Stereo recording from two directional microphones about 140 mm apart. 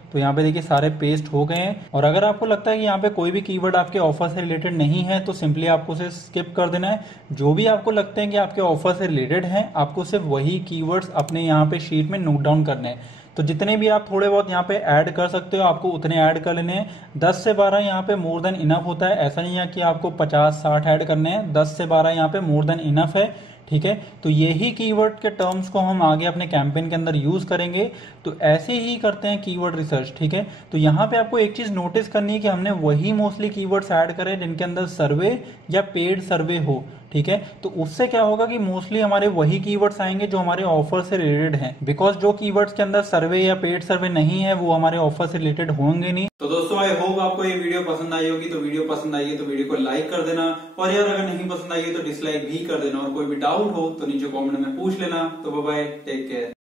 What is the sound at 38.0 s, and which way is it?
Speech, 30° left (ahead or behind).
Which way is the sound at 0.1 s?
25° left (ahead or behind).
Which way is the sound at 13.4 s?
25° left (ahead or behind).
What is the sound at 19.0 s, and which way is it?
Speech, 35° left (ahead or behind).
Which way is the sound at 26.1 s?
40° left (ahead or behind).